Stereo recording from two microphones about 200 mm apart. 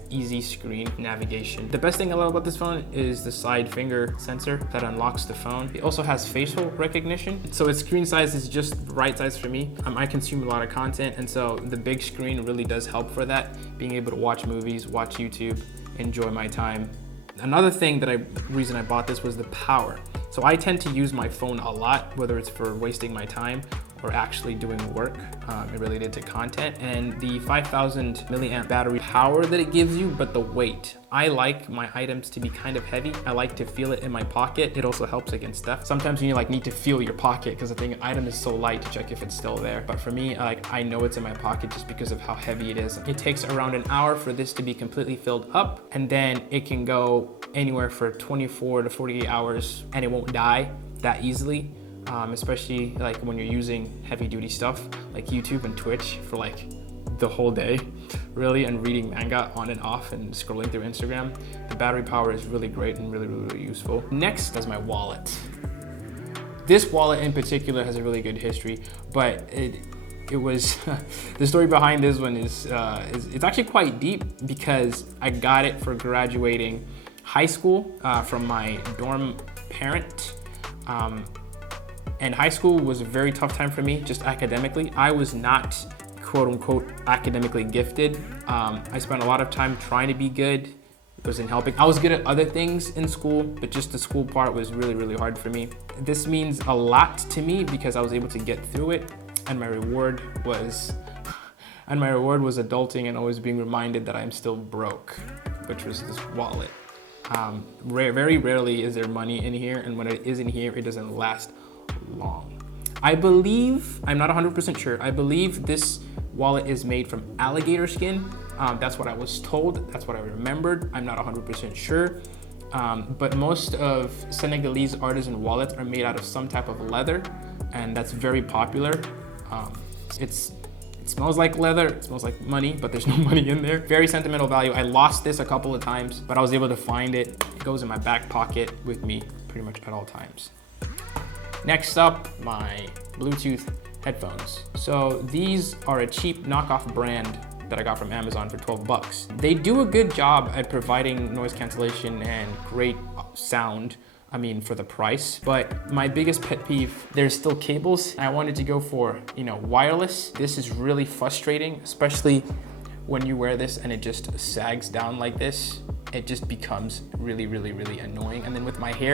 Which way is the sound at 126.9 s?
10° right (ahead or behind).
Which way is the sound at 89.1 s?
15° right (ahead or behind).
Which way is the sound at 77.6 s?
35° right (ahead or behind).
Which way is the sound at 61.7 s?
15° right (ahead or behind).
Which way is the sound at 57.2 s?
10° right (ahead or behind).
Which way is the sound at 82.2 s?
10° right (ahead or behind).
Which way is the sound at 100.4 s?
5° right (ahead or behind).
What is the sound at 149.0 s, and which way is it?
Speech, 5° right (ahead or behind).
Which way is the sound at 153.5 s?
10° right (ahead or behind).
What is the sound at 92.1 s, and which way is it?
Speech, 10° right (ahead or behind).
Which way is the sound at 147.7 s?
15° right (ahead or behind).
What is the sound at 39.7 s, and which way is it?
Speech, 10° right (ahead or behind).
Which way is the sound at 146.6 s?
25° right (ahead or behind).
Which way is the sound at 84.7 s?
15° right (ahead or behind).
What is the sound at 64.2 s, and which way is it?
Speech, 10° right (ahead or behind).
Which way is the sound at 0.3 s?
10° right (ahead or behind).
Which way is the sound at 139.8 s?
20° right (ahead or behind).